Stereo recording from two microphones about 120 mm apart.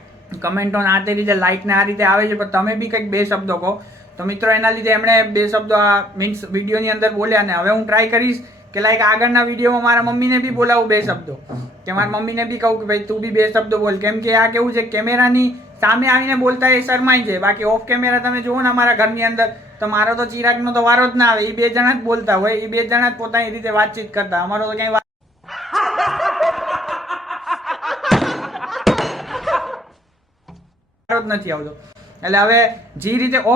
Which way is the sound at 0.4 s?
25° right (ahead or behind).